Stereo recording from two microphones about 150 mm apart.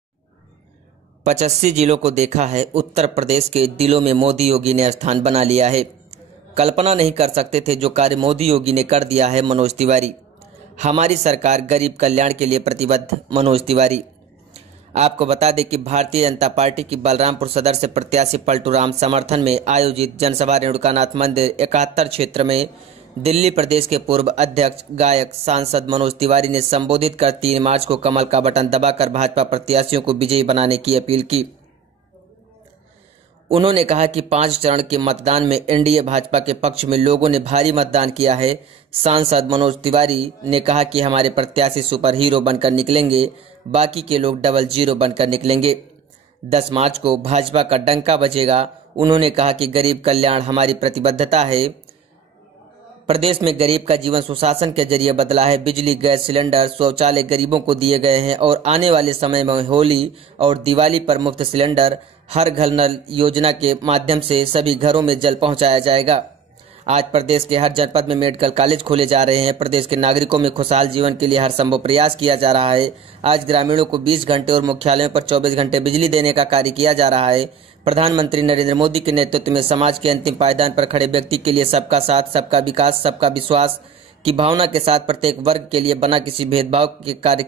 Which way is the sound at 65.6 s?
40° right (ahead or behind).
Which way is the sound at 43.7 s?
40° right (ahead or behind).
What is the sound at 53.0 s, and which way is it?
A man's voice, 40° right (ahead or behind).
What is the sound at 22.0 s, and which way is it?
Speech, 40° right (ahead or behind).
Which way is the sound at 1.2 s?
50° right (ahead or behind).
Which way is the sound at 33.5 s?
40° right (ahead or behind).